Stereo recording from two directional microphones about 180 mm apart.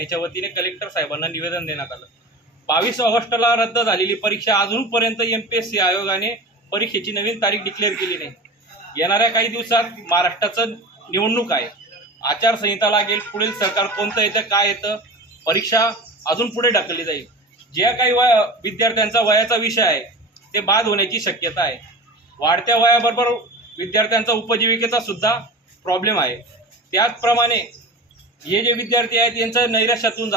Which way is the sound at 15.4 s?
20° left (ahead or behind).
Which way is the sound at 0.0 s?
20° left (ahead or behind).